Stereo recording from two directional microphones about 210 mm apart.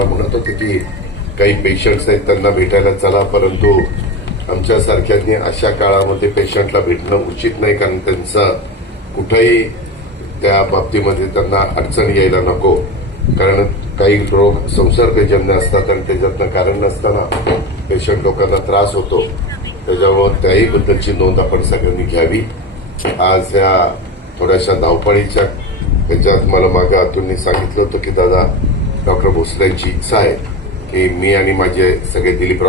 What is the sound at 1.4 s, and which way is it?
Speech, 55° left (ahead or behind).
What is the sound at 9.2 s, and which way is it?
Speech, 55° left (ahead or behind).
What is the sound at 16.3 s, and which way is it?
A man's voice, 55° left (ahead or behind).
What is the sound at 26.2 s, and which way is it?
A man's voice, 35° left (ahead or behind).